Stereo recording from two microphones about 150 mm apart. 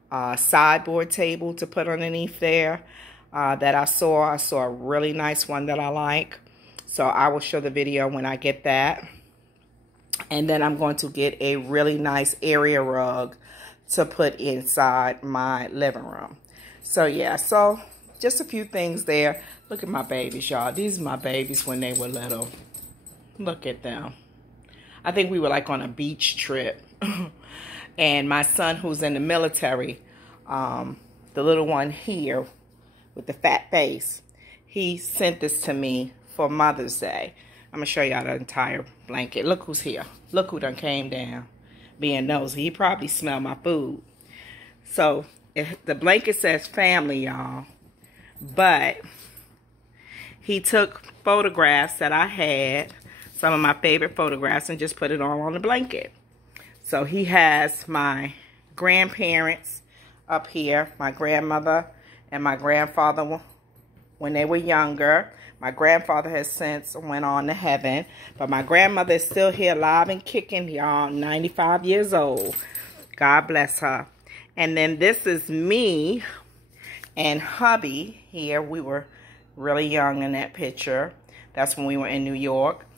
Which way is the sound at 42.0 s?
Centre (ahead or behind).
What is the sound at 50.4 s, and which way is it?
Speech, centre (ahead or behind).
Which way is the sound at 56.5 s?
15° right (ahead or behind).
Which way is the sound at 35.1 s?
10° right (ahead or behind).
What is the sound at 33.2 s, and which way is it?
A woman's voice, 20° right (ahead or behind).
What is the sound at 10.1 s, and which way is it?
Speech, 10° right (ahead or behind).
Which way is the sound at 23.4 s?
10° right (ahead or behind).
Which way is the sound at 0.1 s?
5° right (ahead or behind).